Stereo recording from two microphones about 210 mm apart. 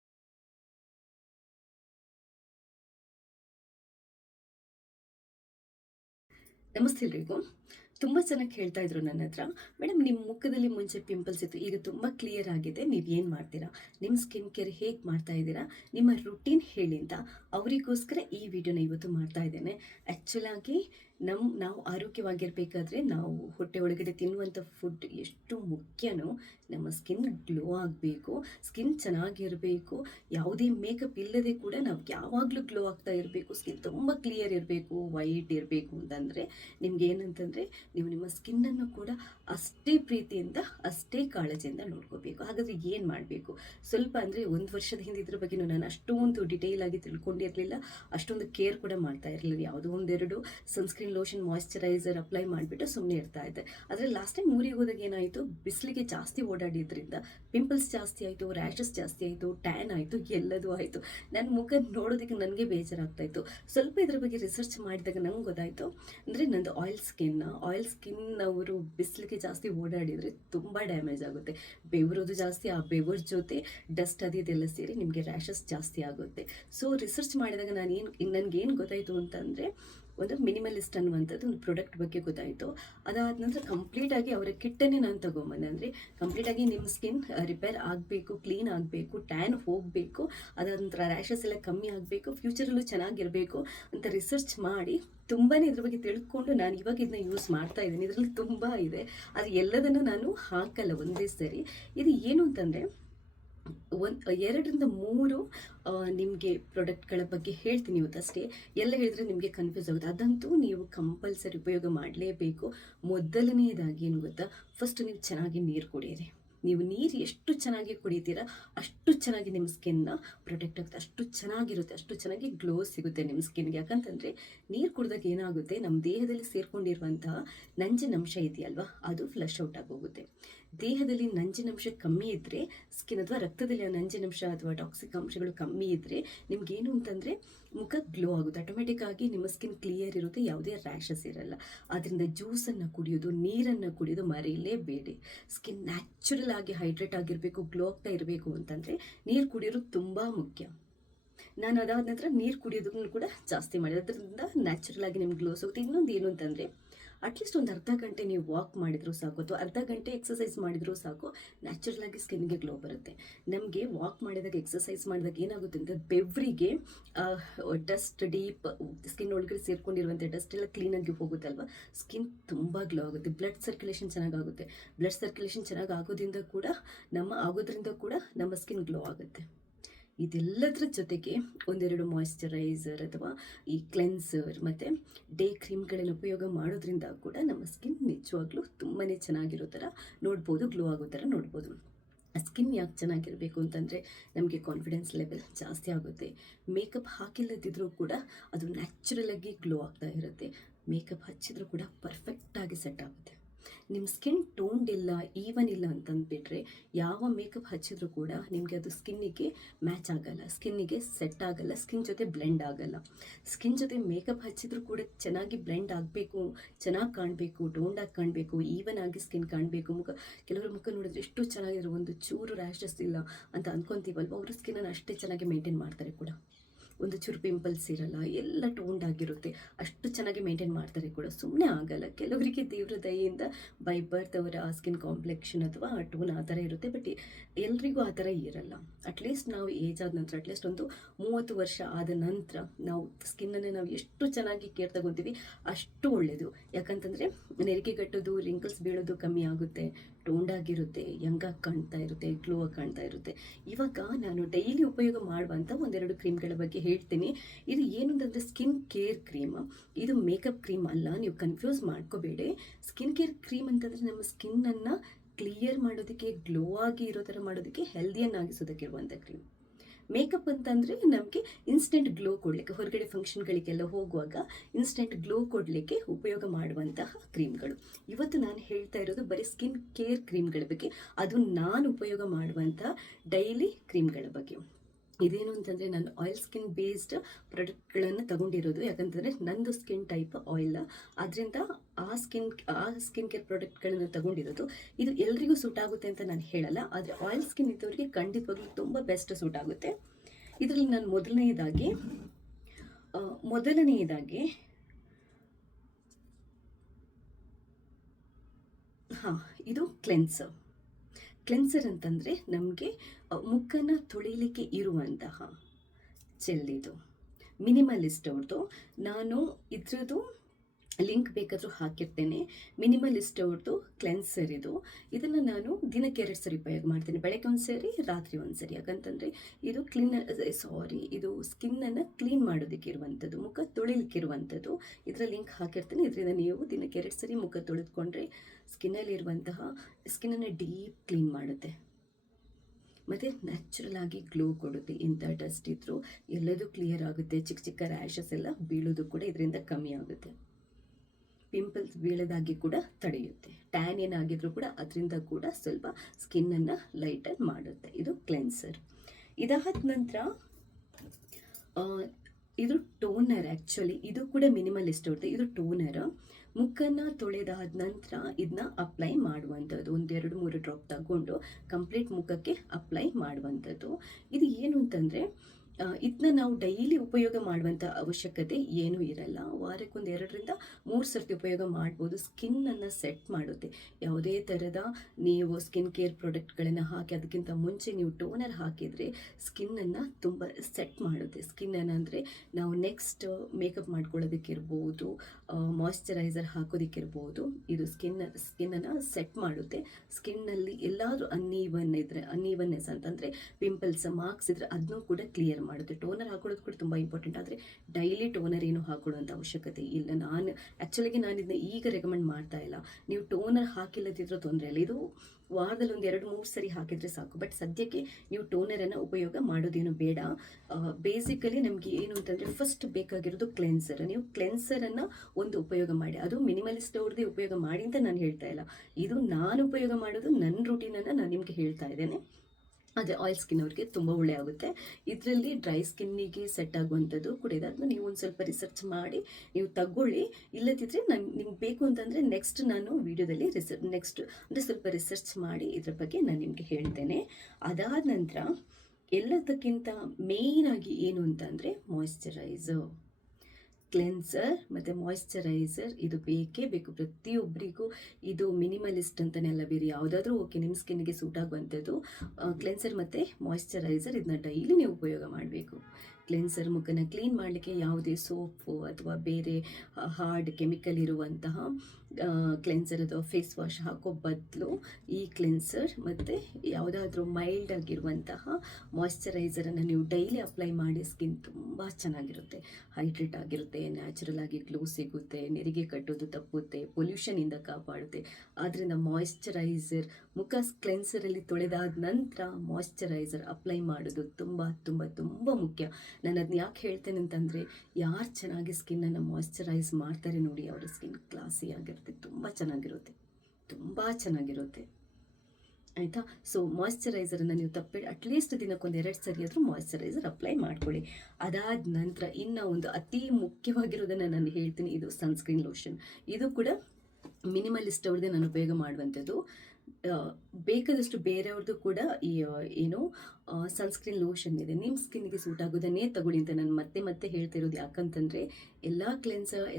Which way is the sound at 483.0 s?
15° left (ahead or behind).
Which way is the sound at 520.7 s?
15° left (ahead or behind).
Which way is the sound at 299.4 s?
5° left (ahead or behind).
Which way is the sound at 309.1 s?
15° left (ahead or behind).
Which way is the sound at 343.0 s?
15° left (ahead or behind).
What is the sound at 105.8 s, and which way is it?
Speech, 70° left (ahead or behind).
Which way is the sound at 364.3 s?
75° left (ahead or behind).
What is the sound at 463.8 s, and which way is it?
Speech, 15° left (ahead or behind).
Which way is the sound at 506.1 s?
15° left (ahead or behind).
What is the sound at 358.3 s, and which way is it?
Speech, 15° left (ahead or behind).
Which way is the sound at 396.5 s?
15° left (ahead or behind).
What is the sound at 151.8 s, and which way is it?
Speech, 15° left (ahead or behind).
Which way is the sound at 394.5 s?
15° left (ahead or behind).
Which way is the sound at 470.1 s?
90° left.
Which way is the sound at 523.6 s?
15° left (ahead or behind).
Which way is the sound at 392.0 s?
15° left (ahead or behind).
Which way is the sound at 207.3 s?
15° left (ahead or behind).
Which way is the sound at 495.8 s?
15° left (ahead or behind).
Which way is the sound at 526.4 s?
15° left (ahead or behind).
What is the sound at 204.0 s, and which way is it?
Speech, 15° left (ahead or behind).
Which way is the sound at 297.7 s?
15° left (ahead or behind).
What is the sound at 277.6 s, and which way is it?
Speech, 15° left (ahead or behind).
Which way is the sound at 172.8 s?
15° left (ahead or behind).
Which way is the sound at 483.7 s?
15° left (ahead or behind).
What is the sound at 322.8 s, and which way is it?
Speech, 75° left (ahead or behind).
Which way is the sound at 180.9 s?
15° left (ahead or behind).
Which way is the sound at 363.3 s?
15° left (ahead or behind).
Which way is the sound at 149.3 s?
15° left (ahead or behind).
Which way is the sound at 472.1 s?
75° left (ahead or behind).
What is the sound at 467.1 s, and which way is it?
Speech, 90° left.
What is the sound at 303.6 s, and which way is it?
A woman's voice, 65° left (ahead or behind).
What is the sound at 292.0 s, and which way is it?
Speech, 15° left (ahead or behind).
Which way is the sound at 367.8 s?
15° left (ahead or behind).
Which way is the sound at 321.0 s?
15° left (ahead or behind).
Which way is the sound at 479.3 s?
15° left (ahead or behind).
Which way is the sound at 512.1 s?
90° left.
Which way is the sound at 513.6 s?
15° left (ahead or behind).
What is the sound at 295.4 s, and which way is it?
Speech, 15° left (ahead or behind).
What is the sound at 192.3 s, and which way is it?
Speech, 20° left (ahead or behind).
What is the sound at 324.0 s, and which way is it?
Speech, 15° left (ahead or behind).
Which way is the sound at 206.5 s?
15° left (ahead or behind).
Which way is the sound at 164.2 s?
15° left (ahead or behind).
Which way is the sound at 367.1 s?
80° left.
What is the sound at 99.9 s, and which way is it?
A woman's voice, 15° left (ahead or behind).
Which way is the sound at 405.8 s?
15° left (ahead or behind).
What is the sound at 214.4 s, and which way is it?
Speech, 15° left (ahead or behind).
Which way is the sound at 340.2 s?
15° left (ahead or behind).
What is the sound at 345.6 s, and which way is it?
Speech, 15° left (ahead or behind).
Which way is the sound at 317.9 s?
15° left (ahead or behind).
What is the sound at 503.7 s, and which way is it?
Speech, 15° left (ahead or behind).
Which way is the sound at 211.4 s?
15° left (ahead or behind).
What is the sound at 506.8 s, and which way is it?
Speech, 15° left (ahead or behind).